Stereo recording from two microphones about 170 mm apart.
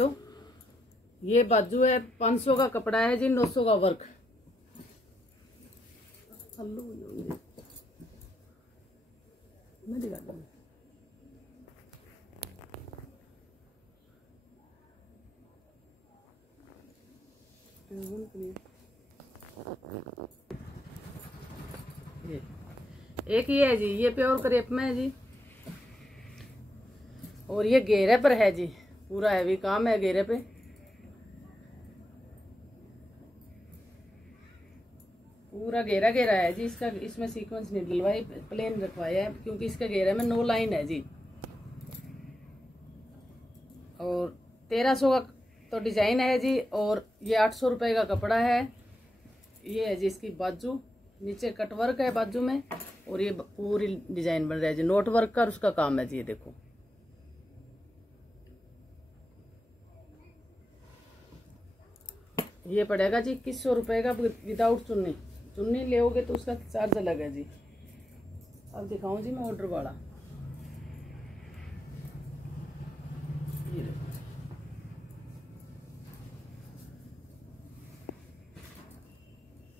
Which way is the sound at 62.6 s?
10° left (ahead or behind).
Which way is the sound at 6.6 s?
20° left (ahead or behind).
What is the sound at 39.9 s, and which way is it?
Speech, centre (ahead or behind).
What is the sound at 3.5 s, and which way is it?
Speech, 35° left (ahead or behind).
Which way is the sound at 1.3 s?
40° left (ahead or behind).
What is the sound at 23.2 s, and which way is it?
A woman's voice, 5° right (ahead or behind).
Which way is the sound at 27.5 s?
Centre (ahead or behind).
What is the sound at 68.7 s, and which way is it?
Speech, 15° right (ahead or behind).